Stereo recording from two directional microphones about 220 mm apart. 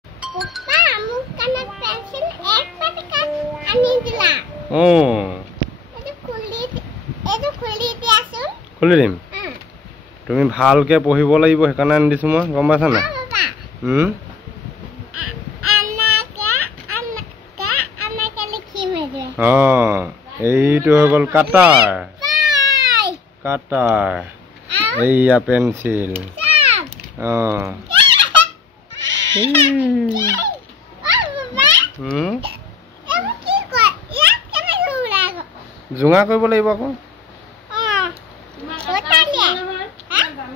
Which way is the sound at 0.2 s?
Centre (ahead or behind).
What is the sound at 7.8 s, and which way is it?
A child's voice, 20° right (ahead or behind).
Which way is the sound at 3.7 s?
20° right (ahead or behind).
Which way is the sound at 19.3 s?
10° right (ahead or behind).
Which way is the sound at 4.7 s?
5° right (ahead or behind).